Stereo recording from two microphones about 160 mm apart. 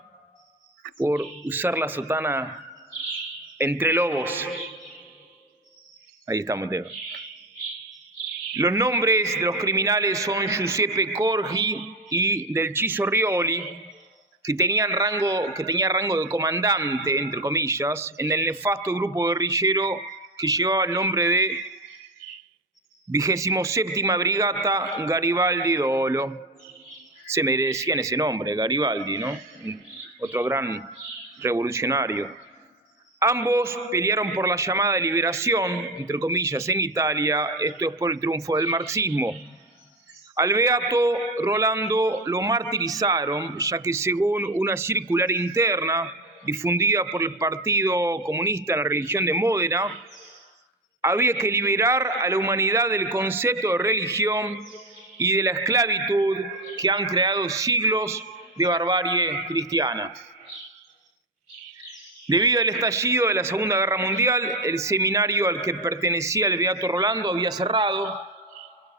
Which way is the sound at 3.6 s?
15° right (ahead or behind).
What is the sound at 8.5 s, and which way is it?
A man's voice, 15° right (ahead or behind).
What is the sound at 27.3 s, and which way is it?
A man's voice, 20° right (ahead or behind).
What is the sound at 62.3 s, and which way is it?
A man's voice, 25° right (ahead or behind).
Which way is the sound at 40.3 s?
20° right (ahead or behind).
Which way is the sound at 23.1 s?
20° right (ahead or behind).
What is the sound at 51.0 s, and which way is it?
A man's voice, 15° right (ahead or behind).